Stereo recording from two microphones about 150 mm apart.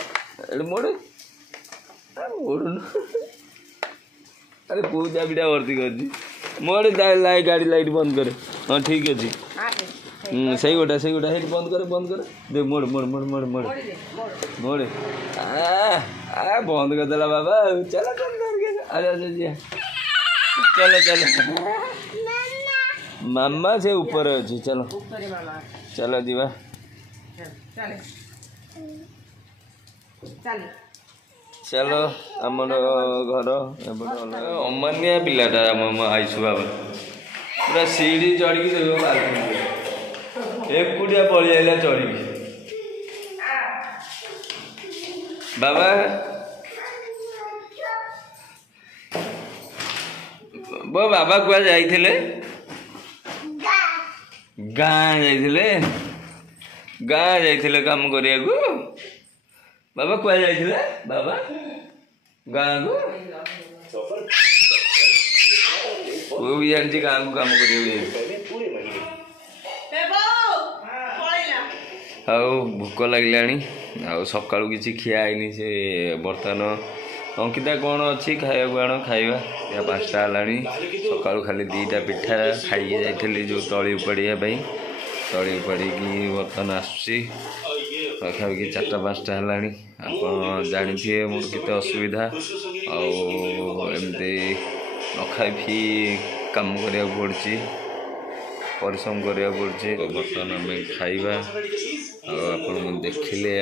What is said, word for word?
अरे मोड़ मोड़ अरे पूजा भी भर्ती कर मोड़ लाइट गाड़ी लाइट बंद करे हाँ ठीक अच्छे सही गोटा सही गोटा हेट बंद करे बंद करे देख मोड़ मोड़ मोड़ मोड़ मोड़ मोड़ आ बंद कर देला बाबा चलो चल करके अरे जी चलो चलो मामा से ऊपर अच्छी चलो चलो जीवा चलो आमर घर अमानिया पिलाटा आम आईसु बाबा पूरा सीढ़ी चढ़ी देख एकुटिया पलि आइला चढ़ी बाबा बो बाबा कुआ जाइथिले गाँ जाइथिले गाँ जाइथिले काम करिया को बाबा कुआ जाइथिले बाबा गाँ को वो भी जानची गाँ को काम करिया आउ भोक लगिलानी आउ सकाळु किछि खिया आइनी से बर्तमान अंकिता कौन अच्छी खाया आण खाइबा या पाँचटा हलानी सकाळु खाली दीटा पिठा खाई जाइली जो तली उपाड़िया तली उपाड़ी बर्तमान आसुची पाखापाखि चार्टा पाँचटा हलानी आप जानी मोर केते असुविधा आमती न खाई पी काम करिया पड़ची परिश्रम करिया पड़ची बर्तमान आम खाइबा आप देखिले।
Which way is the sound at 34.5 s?
15° right (ahead or behind).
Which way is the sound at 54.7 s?
20° left (ahead or behind).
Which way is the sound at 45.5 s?
10° right (ahead or behind).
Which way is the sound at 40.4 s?
10° left (ahead or behind).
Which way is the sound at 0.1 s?
5° left (ahead or behind).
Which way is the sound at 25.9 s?
20° left (ahead or behind).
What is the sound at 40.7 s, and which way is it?
Speech, 15° left (ahead or behind).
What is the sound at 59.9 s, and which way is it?
A man's voice, 5° left (ahead or behind).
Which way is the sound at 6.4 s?
5° right (ahead or behind).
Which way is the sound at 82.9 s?
10° right (ahead or behind).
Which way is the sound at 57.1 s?
5° right (ahead or behind).